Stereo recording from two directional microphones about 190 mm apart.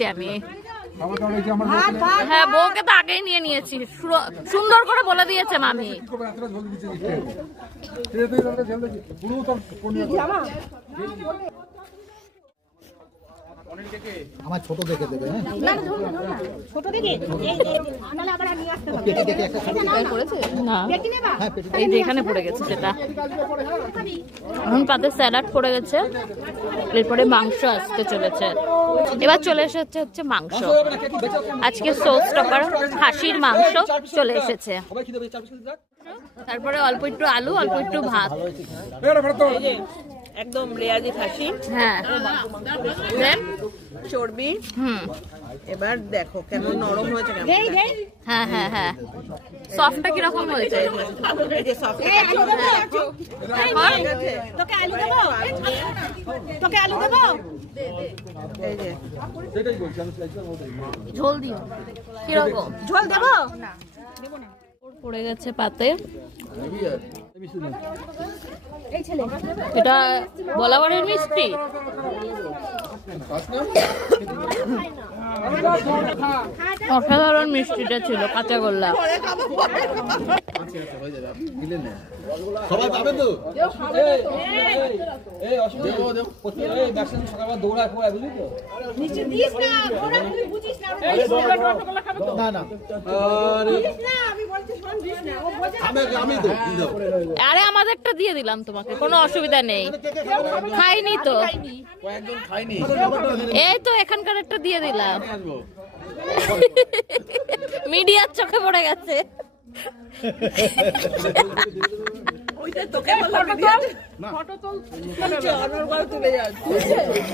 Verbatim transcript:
দেখতে আমি। হ্যাঁ বউকে তো আগেই নিয়ে নিয়েছি, সুন্দর করে বলে দিয়েছে মামি। আমার ছোট দেখে দেবে, না ছোট দেখে তাহলে আবার নিয়ে আসতে হবে। পেটি দেখে একটা ছোট পড়েছে না, পেটি নেবা? হ্যাঁ পেটি এই যে এখানে পড়ে গেছে সেটা। এখন পাতে স্যালাড পড়ে গেছে, এরপরে মাংস আসতে চলেছে। এবার চলে এসেছে হচ্ছে মাংস। আজকে সোস টপার খাসির মাংস চলে এসেছে। তারপরে অল্প একটু আলু, অল্প একটু ভাত, একদম রেয়াজি খাসি। হ্যাঁ চর্বি। হুম এবার দেখো কেমন নরম হয়েছে। হ্যাঁ হ্যাঁ হ্যাঁ সফটটা কিরকম হয়েছে? এই যে সফট। তোকে আলু দেবো, তোকে আলু দেবো। এই যে সেটাই বলছি আমি, ঝোল দিও। কিরকম ঝোল দেবো? না দেবো না। পড়ে গেছে পাতে। এটা বলাবারের মিষ্টি। অসাধারণ মিষ্টিটা ছিল, কাঁচা গোল্লা। আরে আমাদেরটা দিয়ে দিলাম তোমাকে, কোনো অসুবিধা নেই। খাইনি তো, এই তো এখানকার একটা দিয়ে দিলাম। মিডিয়ার চোখে পড়ে গেছে।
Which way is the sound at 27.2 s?
25° left (ahead or behind).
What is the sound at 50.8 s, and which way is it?
A woman's voice, 35° left (ahead or behind).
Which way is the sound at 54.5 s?
35° left (ahead or behind).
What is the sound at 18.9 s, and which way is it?
Speech, 20° left (ahead or behind).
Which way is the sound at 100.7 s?
35° left (ahead or behind).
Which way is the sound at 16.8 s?
40° left (ahead or behind).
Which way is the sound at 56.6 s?
40° left (ahead or behind).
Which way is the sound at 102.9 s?
15° left (ahead or behind).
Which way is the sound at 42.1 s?
30° left (ahead or behind).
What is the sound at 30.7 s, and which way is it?
Speech, 30° left (ahead or behind).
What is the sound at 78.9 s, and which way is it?
Speech, 40° left (ahead or behind).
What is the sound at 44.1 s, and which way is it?
Speech, 20° left (ahead or behind).